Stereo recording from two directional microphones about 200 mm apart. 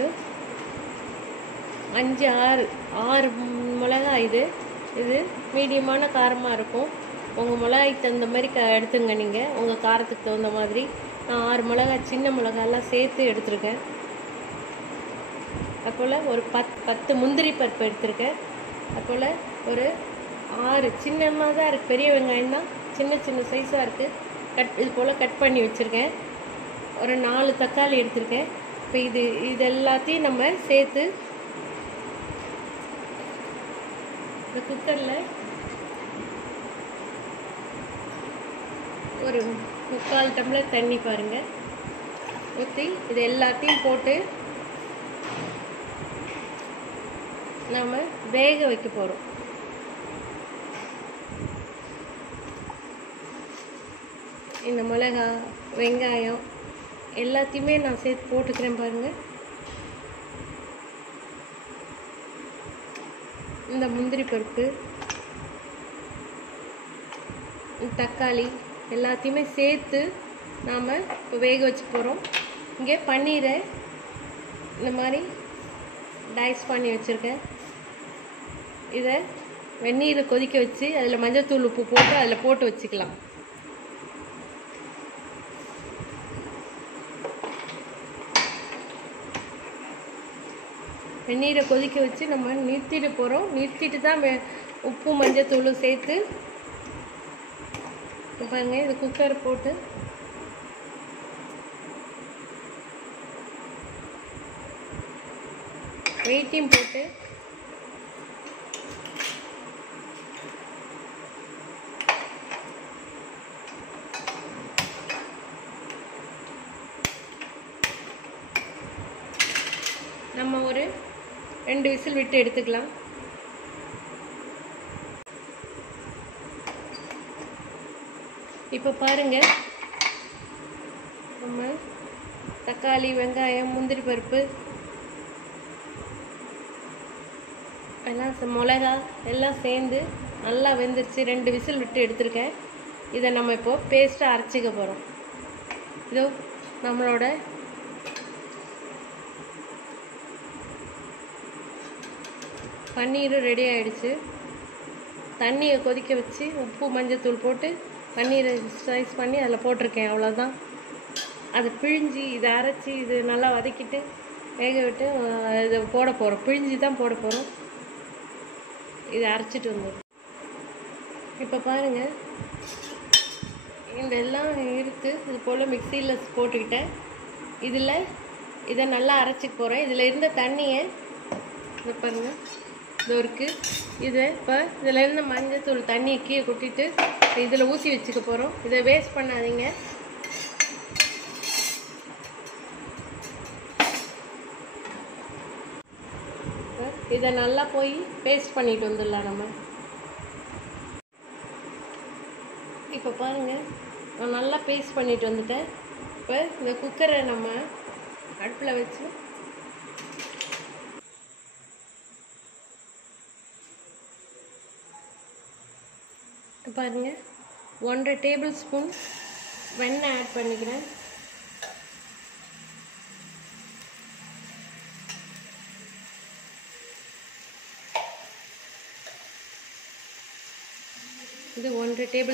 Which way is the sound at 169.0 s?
45° right (ahead or behind).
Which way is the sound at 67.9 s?
50° right (ahead or behind).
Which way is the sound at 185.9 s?
45° right (ahead or behind).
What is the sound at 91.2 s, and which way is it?
A woman's voice, 45° right (ahead or behind).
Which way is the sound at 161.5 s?
45° right (ahead or behind).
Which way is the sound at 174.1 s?
50° right (ahead or behind).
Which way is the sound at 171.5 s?
45° right (ahead or behind).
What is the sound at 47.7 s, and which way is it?
Speech, 40° right (ahead or behind).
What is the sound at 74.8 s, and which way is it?
A woman's voice, 45° right (ahead or behind).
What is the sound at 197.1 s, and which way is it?
A woman's voice, 30° right (ahead or behind).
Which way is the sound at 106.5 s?
50° right (ahead or behind).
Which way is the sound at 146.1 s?
45° right (ahead or behind).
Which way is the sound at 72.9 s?
40° right (ahead or behind).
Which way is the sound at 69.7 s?
50° right (ahead or behind).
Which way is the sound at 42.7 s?
40° right (ahead or behind).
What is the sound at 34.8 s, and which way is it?
A woman's voice, 35° right (ahead or behind).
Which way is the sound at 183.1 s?
45° right (ahead or behind).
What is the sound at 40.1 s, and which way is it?
A woman's voice, 40° right (ahead or behind).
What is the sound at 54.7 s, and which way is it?
A woman's voice, 50° right (ahead or behind).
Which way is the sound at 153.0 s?
45° right (ahead or behind).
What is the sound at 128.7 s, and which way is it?
A woman's voice, 45° right (ahead or behind).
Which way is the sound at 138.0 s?
45° right (ahead or behind).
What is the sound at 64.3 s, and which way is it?
A woman's voice, 50° right (ahead or behind).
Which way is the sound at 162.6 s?
40° right (ahead or behind).